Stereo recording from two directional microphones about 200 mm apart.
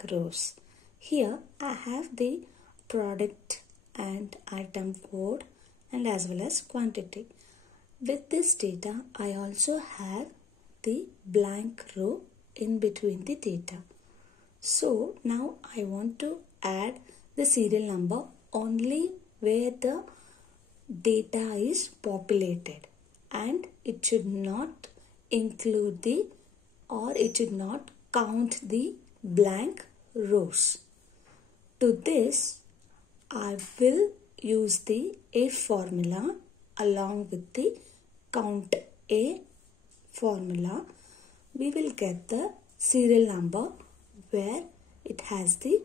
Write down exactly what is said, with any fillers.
crores. Here I have the product and item code and as well as quantity. With this data, I also have the blank row in between the data. So now I want to add the serial number only where the data is populated, and it should not include the or it should not count the blank rows. To this, I will use the if formula along with the count a formula. We will get the serial number where it has the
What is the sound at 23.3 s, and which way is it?
A woman's voice, 35° right (ahead or behind).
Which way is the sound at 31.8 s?
35° right (ahead or behind).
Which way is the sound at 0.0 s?
30° right (ahead or behind).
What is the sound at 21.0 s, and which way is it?
Speech, 35° right (ahead or behind).